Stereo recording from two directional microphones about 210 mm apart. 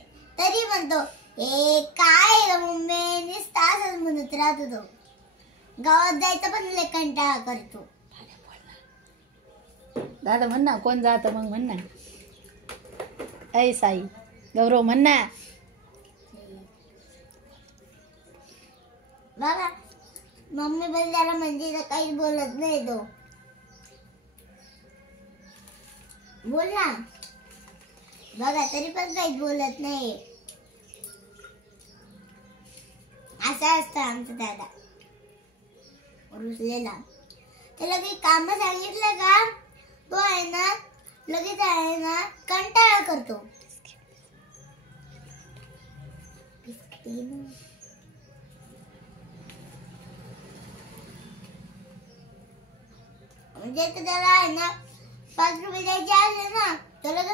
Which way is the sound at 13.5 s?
35° right (ahead or behind).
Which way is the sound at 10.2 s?
40° right (ahead or behind).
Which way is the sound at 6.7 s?
20° left (ahead or behind).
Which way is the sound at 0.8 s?
20° left (ahead or behind).